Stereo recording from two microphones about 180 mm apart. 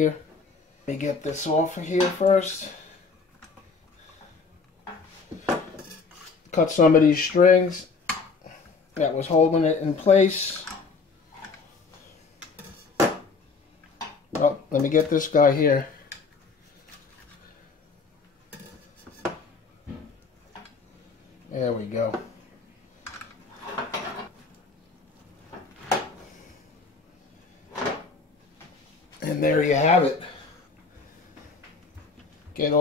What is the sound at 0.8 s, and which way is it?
Speech, 40° left (ahead or behind).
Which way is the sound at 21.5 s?
45° left (ahead or behind).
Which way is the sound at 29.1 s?
50° left (ahead or behind).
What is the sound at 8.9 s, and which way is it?
Speech, 40° left (ahead or behind).